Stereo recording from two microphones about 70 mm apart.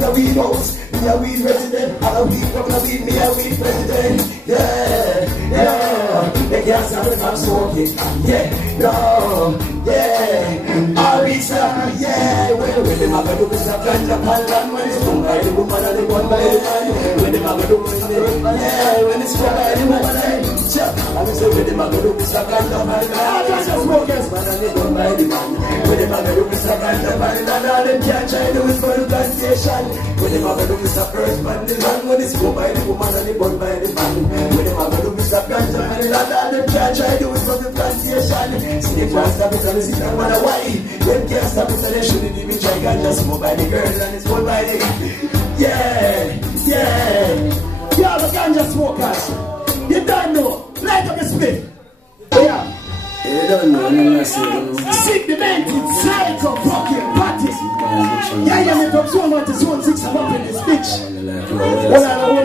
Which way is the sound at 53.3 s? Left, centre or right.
Left.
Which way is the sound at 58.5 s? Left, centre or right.
Left.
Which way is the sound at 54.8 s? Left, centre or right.
Left.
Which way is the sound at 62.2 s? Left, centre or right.
Centre.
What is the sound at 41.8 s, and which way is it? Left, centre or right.
Music, left.